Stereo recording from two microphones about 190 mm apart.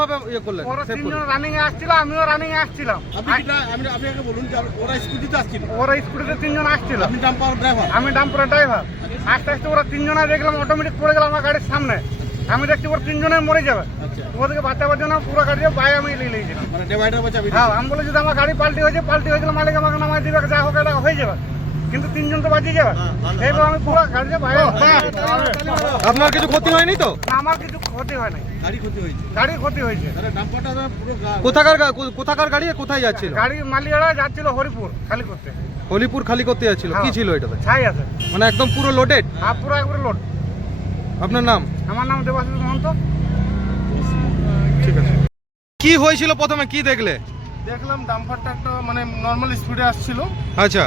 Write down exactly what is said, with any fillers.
Running এ আসছিল, আমিও running এ আসছিলাম। আপনি আগে বলুন যে ওরা স্কুটিতে আসছিল? ওরা স্কুটিতে তিনজন আসছিল। আপনি ডাম্পার ড্রাইভার? আমি ডাম্পার ড্রাইভার। আস্তে আস্তে ওরা তিনজনে দেখলাম অটোমেটিক পড়ে গেল আমার গাড়ির সামনে। আমি দেখছি ওরা তিনজনে মরে যাবে, ওদেরকে বাঁচাবার জন্য পুরো গাড়ি বাইরে আমি নিয়ে নিয়েছিলাম। মানে ডিভাইডার বাঁচাবি? হ্যাঁ, আমি বলে যদি আমার গাড়ি পাল্টি হয়েছে, পাল্টি হয়ে গেলে মালিক আমাকে নামাই দিবে, যা হোক এটা হয়ে যাবে, কিন্তু তিনজন তো বাঁচিয়ে যাবে। এইবার আমি পুরো গাড়িতে বাইরে। আপনার কিছু ক্ষতি হয়নি তো? আমার কিছু ক্ষতি হয় নাই। গাড়ি ক্ষতি হয়েছে? গাড়ি ক্ষতি হয়েছে। কোথাকার কোথাকার গাড়ি, কোথায় যাচ্ছিল? গাড়ি মালিয়াড়া যাচ্ছিল হরিপুর খালি করতে। হরিপুর খালি করতে যাচ্ছিল? কি ছিল এটাতে? ছাই আছে। মানে একদম পুরো লোডেড? হ্যাঁ, পুরো একবারে লোড। আপনার নাম? আমার নাম দেবাশিস মহন্ত। ঠিক আছে। কি হয়েছিল প্রথমে, কি দেখলে? দেখলাম ডাম্পারটা একটা মানে নর্মাল স্পিডে আসছিল। আচ্ছা।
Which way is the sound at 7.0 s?
65° left (ahead or behind).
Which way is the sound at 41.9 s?
5° left (ahead or behind).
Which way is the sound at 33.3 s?
5° left (ahead or behind).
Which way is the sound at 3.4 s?
60° left (ahead or behind).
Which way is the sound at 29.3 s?
10° left (ahead or behind).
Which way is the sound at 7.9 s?
5° left (ahead or behind).